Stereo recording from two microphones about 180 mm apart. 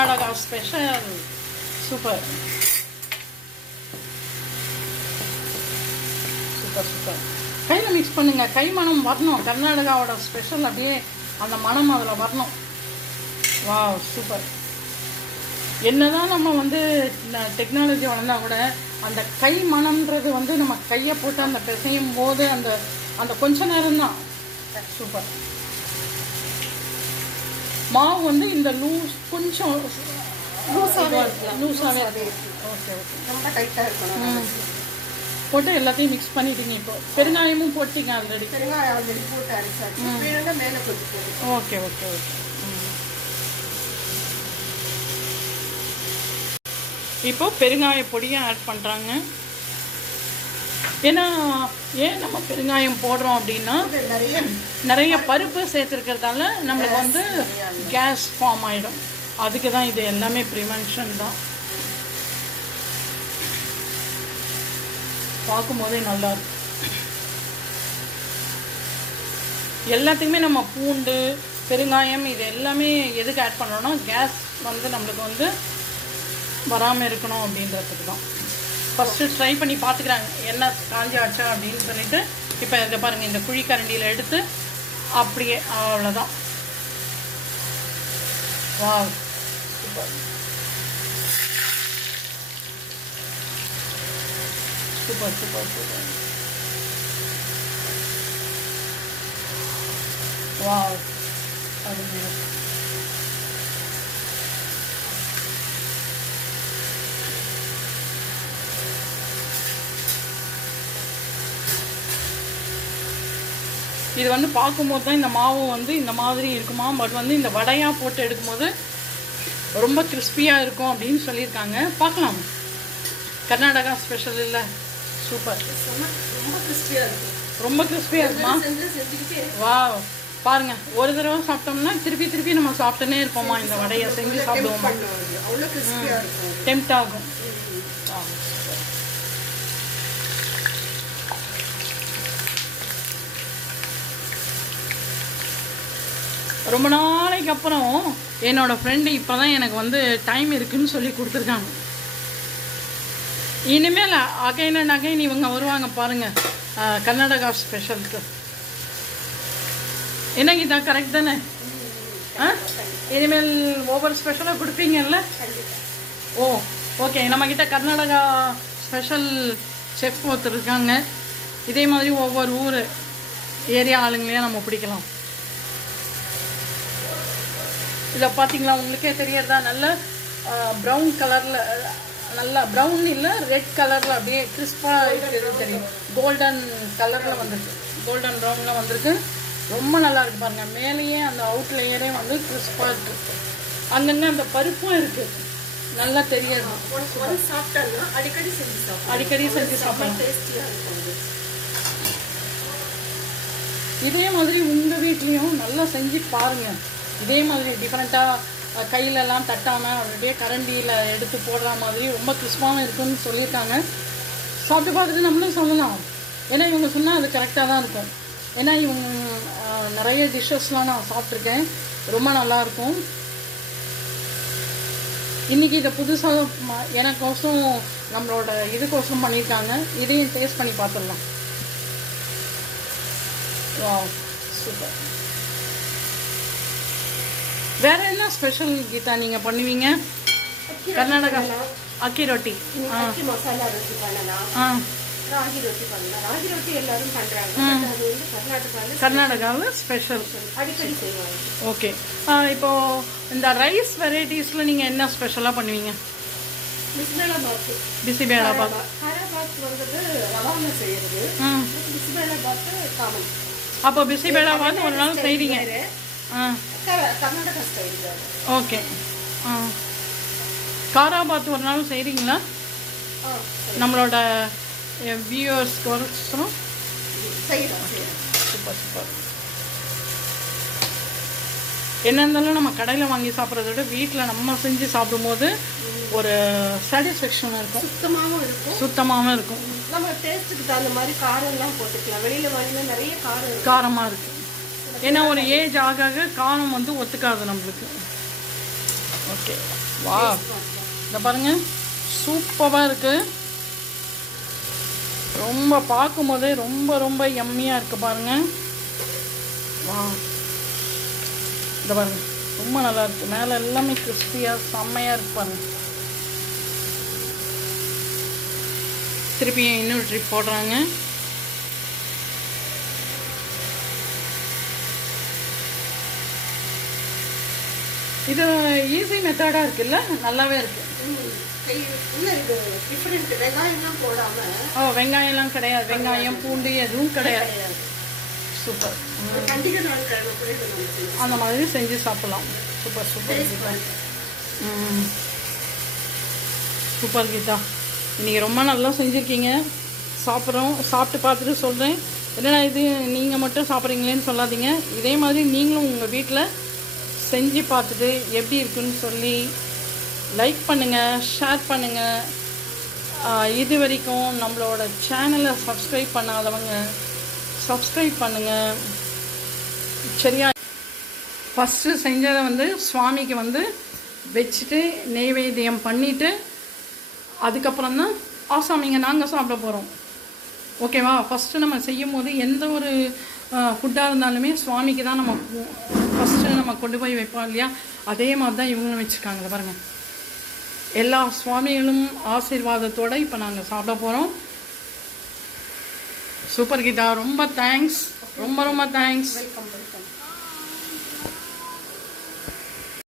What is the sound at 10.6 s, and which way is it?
Sizzle, 20° right (ahead or behind).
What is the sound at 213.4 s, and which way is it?
Frying, 20° right (ahead or behind).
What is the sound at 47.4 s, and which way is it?
Speech, 10° right (ahead or behind).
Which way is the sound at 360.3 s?
5° left (ahead or behind).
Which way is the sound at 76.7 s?
10° right (ahead or behind).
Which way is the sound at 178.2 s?
5° right (ahead or behind).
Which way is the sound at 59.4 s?
5° right (ahead or behind).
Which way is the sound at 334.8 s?
15° right (ahead or behind).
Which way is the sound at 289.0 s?
5° right (ahead or behind).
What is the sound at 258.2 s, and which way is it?
Speech, 5° right (ahead or behind).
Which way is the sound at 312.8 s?
Centre (ahead or behind).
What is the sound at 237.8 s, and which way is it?
A woman's voice, 15° right (ahead or behind).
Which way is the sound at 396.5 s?
Centre (ahead or behind).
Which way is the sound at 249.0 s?
15° right (ahead or behind).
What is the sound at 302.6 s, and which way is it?
Sizzle, centre (ahead or behind).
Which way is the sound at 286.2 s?
10° right (ahead or behind).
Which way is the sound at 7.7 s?
15° right (ahead or behind).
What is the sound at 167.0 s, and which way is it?
Speech, 10° right (ahead or behind).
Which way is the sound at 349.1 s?
35° left (ahead or behind).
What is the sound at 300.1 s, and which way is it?
Sizzle, centre (ahead or behind).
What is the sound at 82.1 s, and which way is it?
A woman's voice, 15° right (ahead or behind).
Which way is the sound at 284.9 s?
5° right (ahead or behind).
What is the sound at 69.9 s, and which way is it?
Speech, 10° right (ahead or behind).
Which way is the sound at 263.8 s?
5° right (ahead or behind).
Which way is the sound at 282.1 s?
10° right (ahead or behind).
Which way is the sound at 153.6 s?
Centre (ahead or behind).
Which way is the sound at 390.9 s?
5° right (ahead or behind).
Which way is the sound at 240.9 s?
5° right (ahead or behind).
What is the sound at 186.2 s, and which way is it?
Stir, 25° right (ahead or behind).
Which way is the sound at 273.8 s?
5° right (ahead or behind).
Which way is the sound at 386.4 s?
5° right (ahead or behind).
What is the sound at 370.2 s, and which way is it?
Speech, 10° left (ahead or behind).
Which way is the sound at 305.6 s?
Centre (ahead or behind).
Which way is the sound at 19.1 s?
20° right (ahead or behind).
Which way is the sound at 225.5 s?
20° right (ahead or behind).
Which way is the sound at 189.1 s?
20° right (ahead or behind).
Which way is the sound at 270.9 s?
5° right (ahead or behind).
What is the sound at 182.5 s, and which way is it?
Stir, 20° right (ahead or behind).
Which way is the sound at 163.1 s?
10° right (ahead or behind).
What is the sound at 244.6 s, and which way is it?
A woman's voice, 5° right (ahead or behind).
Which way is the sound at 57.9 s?
Centre (ahead or behind).